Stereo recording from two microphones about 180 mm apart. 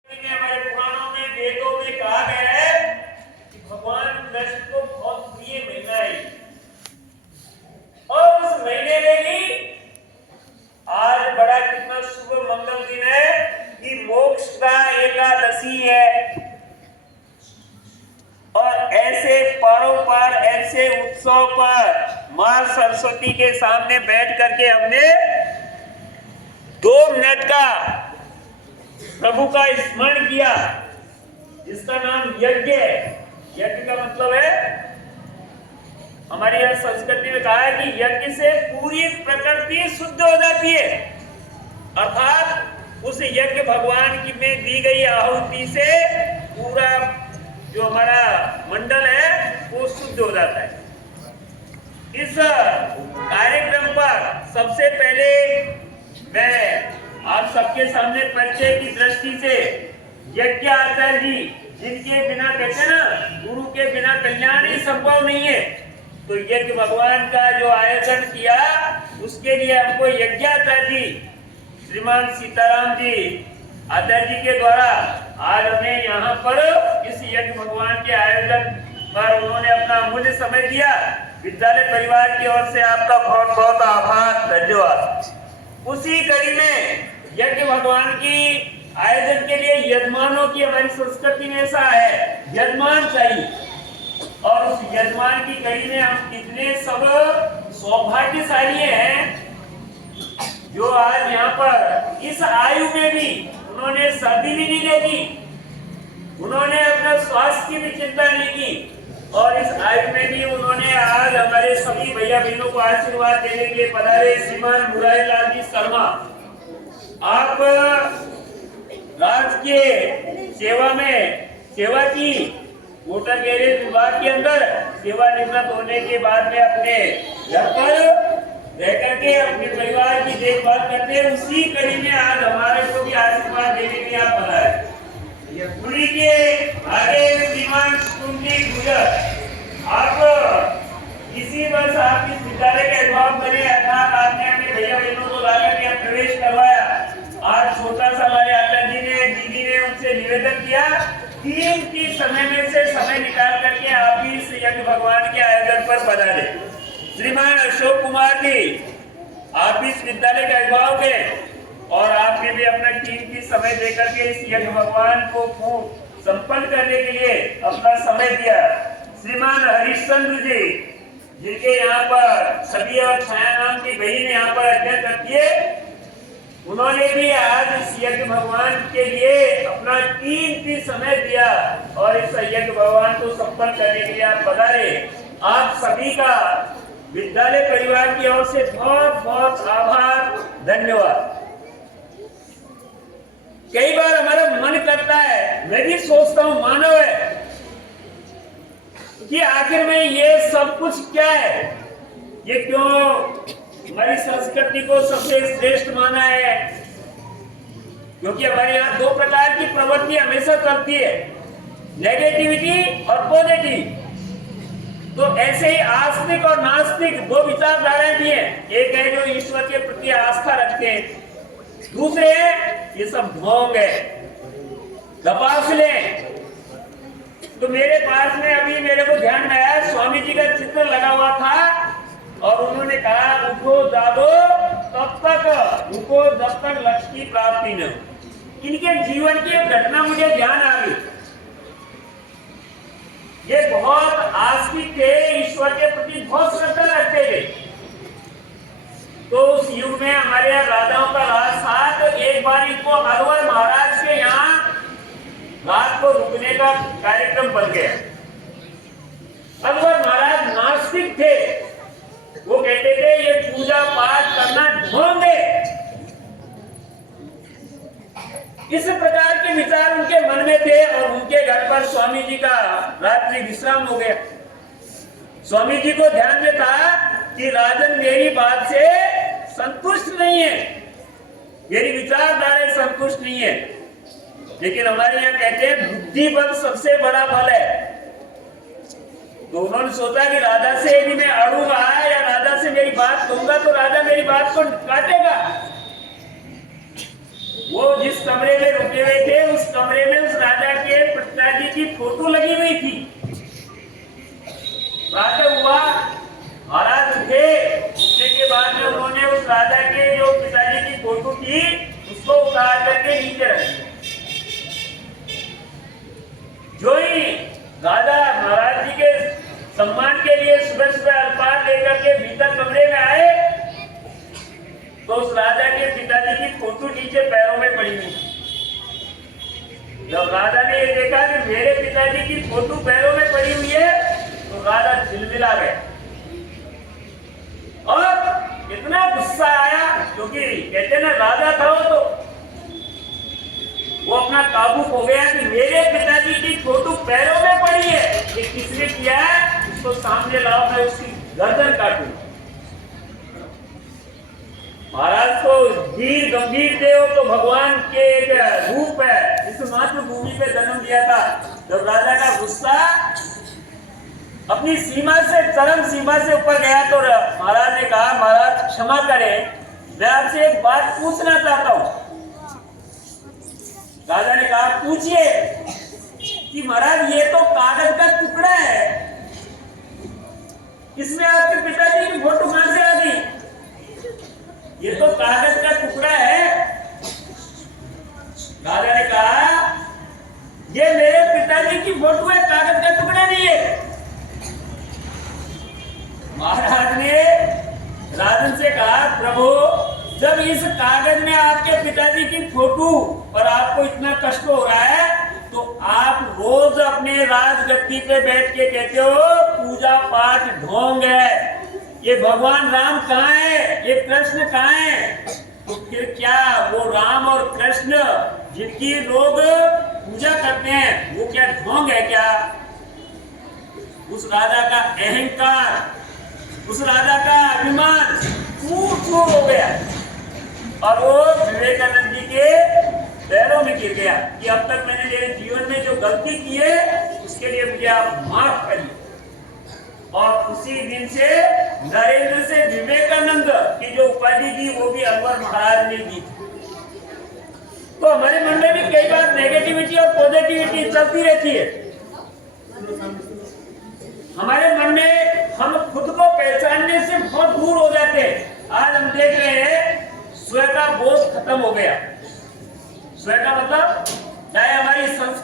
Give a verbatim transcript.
हमारे पुराणों में, वेदों में कहा गया है कि भगवान कृष्ण को बहुत प्रिय महीना है और उस महीने में भी आज बड़ा कितना शुभ मंगल दिन है कि मोक्षदा एकादशी है। और ऐसे पर्व पर, ऐसे उत्सव पर मां सरस्वती के सामने बैठ करके हमने दो मिनट का प्रभु का स्मरण किया, जिसका नाम यज्ञ है। यज्ञ का मतलब है, हमारी यह संस्कृति में कहा है कि यज्ञ से पूरी प्रकृति शुद्ध हो जाती है, अर्थात उस यज्ञ भगवान की में दी गई आहुति से पूरा जो हमारा मंडल है वो शुद्ध हो जाता है। इस कार्यक्रम पर सबसे पहले मैं आप सबके सामने परिचय की दृष्टि से यज्ञ आचार्य जी, जिनके बिना कहते ना गुरु के बिना कल्याण ही संभव नहीं है, तो यज्ञ भगवान का जो आयोजन किया उसके लिए हमको यज्ञाचार्य जी श्रीमान सीताराम जी आचार्य जी के द्वारा आज हमें यहाँ पर इस यज्ञ भगवान के आयोजन पर उन्होंने अपना अमूल्य समय दिया। विद्यालय परिवार की ओर से आपका बहुत बहुत आभार, धन्यवाद। उसी कड़ी में यज्ञ भगवान की आयोजन के लिए यजमानों की हमारी संस्कृति में ऐसा है, यजमान चाहिए। और उस यजमान की कड़ी में हम कितने सब सौभाग्यशाली हैं जो आज यहाँ पर इस आयु में भी उन्होंने सर्दी भी नहीं देखी, उन्होंने अपने स्वास्थ्य की भी चिंता नहीं की और इस आयु में भी उन्होंने आज हमारे सभी भैया बहनों को आशीर्वाद देने के लिए पधारे। श्रीमान मुरारी लाल जी शर्मा, आप राजकीय सेवा में सेवा की, मोटर गैरेज विभाग के अंदर सेवानिवृत्त होने के बाद में अपने घर पर रह करके अपने परिवार की देखभाल करते हैं। उसी कड़ी में आज हमारे को भी आशीर्वाद देने के लिए आप पधारे। पूरी के आगे श्रीमान कुंडी गुजर, आप इसी वर्ष आप इस विद्यालय के अभिभावक बने, अर्थात आपने अपने भैया बहनों को लाकर के प्रवेश करवाया। आज छोटा सा हमारे आचार्य जी ने, दीदी ने उनसे निवेदन किया तीन की समय में से समय निकाल करके आप भी इस यज्ञ भगवान के आयोजन पर पधारे। श्रीमान अशोक कुमार जी, आप भी इस विद्यालय के अभिभावक हैं और आपने भी अपना कीमती समय देकर के इस यज्ञ भगवान को संपन्न करने के लिए अपना समय दिया। श्रीमान हरिश्चंद्र जी, जिनके यहाँ पर सभी और छाया नाम की बहन यहाँ पर अध्ययन करती है, उन्होंने भी आज इस यज्ञ भगवान के लिए अपना कीमती समय दिया और इस यज्ञ भगवान को संपन्न करने के लिए आप पधारे। आप सभी का विद्यालय परिवार की ओर से बहुत बहुत आभार, धन्यवाद। कई बार हमारा मन करता है, मैं भी सोचता हूँ, मानव है कि आखिर में ये सब कुछ क्या है, ये क्यों हमारी संस्कृति को सबसे श्रेष्ठ माना है? क्योंकि हमारे यहाँ दो प्रकार की प्रवृत्ति हमेशा चलती है, नेगेटिविटी और पॉजिटिव। तो ऐसे ही आस्तिक और नास्तिक दो विचारधाराएं भी हैं। एक है जो ईश्वर के प्रति आस्था रखते हैं, दूसरे हैं ये सब ढोंग है, गपासले। तो मेरे पास में अभी मेरे को ध्यान में आया, स्वामी जी का चित्र लगा हुआ था और उन्होंने कहा उठो जागो तब तक रुको जब तक लक्ष्य की प्राप्ति न हो। इनके जीवन की एक घटना मुझे ध्यान आ गई। ये बहुत आस्तिक थे, ईश्वर के प्रति बहुत श्रद्धा रखते थे। तो उस युग में हमारे यहाँ राजाओं का राज था। तो एक बार इनको हरवर महाराज के यहाँ रात को रुकने का कार्यक्रम बन गया। हरवर महाराज नास्तिक थे, वो कहते थे ये पूजा पाठ करना ढोंग है। इस प्रकार के विचार उनके मन में थे और उनके घर पर स्वामी जी का रात्रि विश्राम हो गया। स्वामी जी को ध्यान में था कि राजन मेरी बात से संतुष्ट नहीं है, मेरी विचारधारा संतुष्ट नहीं है। लेकिन हमारे यहाँ कहते हैं बुद्धि बल सबसे बड़ा बल है। तो उन्होंने सोचा कि राजा से भी मैं अड़ूंगा या राजा से मेरी बात कहूंगा तो राजा मेरी बात को काटेगा। वो जिस कमरे में रुके हुए थे उस कमरे में उस राजा के पिताजी की फोटो लगी हुई थी। बात हुआ, महाराज उठे, उठने के बाद में उन्होंने उस राजा के जो पिताजी की फोटो थी उसको उतार करके नीचे रख दिया। जो ही राजा महाराज जी के सम्मान के लिए सुबह सुबह अल्पाहार लेकर के भीतर कमरे में आए तो उस राजा के पिताजी की फोटो नीचे पैरों में पड़ी हुई। जब राजा ने ये देखा कि मेरे पिताजी की फोटो पैरों में पड़ी हुई है तो राजा झिलमिला गए और इतना गुस्सा आया, क्योंकि कहते ना राजा था वो, तो वो अपना काबू हो गया कि मेरे पिताजी की फोटो पैरों में पड़ी है, ये किसने किया है, उसको सामने लाओ, मैं उसकी गर्दन काटूं। महाराज को धीर गंभीर थे, तो भगवान के एक रूप है, इस मातृभूमि पे जन्म दिया था। जब राजा का गुस्सा अपनी सीमा से, चरम सीमा से ऊपर गया तो महाराज ने कहा, महाराज क्षमा करें, मैं आपसे एक बात पूछना चाहता हूँ। राजा ने कहा पूछिए। कि महाराज ये तो कागज का टुकड़ा है, इसमें आपके पिताजी की फोटो कहां से आ गई? ये तो कागज का टुकड़ा है। राजा ने कहा ये मेरे पिताजी की फोटो है, कागज का टुकड़ा नहीं है। महाराज ने राजन से कहा, प्रभु जब इस कागज में आपके पिताजी की फोटो और आपको इतना कष्ट हो रहा है तो आप रोज अपने राजगद्दी पे बैठ के कहते हो पूजा पाठ ढोंग है, ये भगवान राम कहाँ है, ये कृष्ण कहाँ है? तो फिर क्या वो राम और कृष्ण जिनकी लोग पूजा करते हैं वो क्या ढोंग है क्या? उस राजा का अहंकार, उस राजा का अभिमान चूर चूर हो गया और वो विवेकानंद जी के पैरों में गिर गया कि अब तक मैंने मेरे जीवन में जो गलती की है उसके लिए मुझे आप माफ करिए। और उसी दिन से नरेंद्र से विवेकानंद की जो उपाधि दी वो भी अकबर महाराज ने दी। तो हमारे मन में भी कई बार नेगेटिविटी और पॉजिटिविटी चलती रहती है। हमारे मन में हम खुद को पहचानने से बहुत दूर हो जाते हैं। आज हम देख रहे हैं स्वयं का बोध खत्म हो गया। स्वयं का मतलब चाहे हमारी संस्कृति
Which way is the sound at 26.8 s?
50° left (ahead or behind).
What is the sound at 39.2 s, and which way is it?
A man's voice, 35° left (ahead or behind).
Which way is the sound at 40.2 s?
55° left (ahead or behind).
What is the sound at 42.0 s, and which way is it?
A man's voice, 55° left (ahead or behind).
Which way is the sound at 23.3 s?
55° left (ahead or behind).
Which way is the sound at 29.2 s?
35° left (ahead or behind).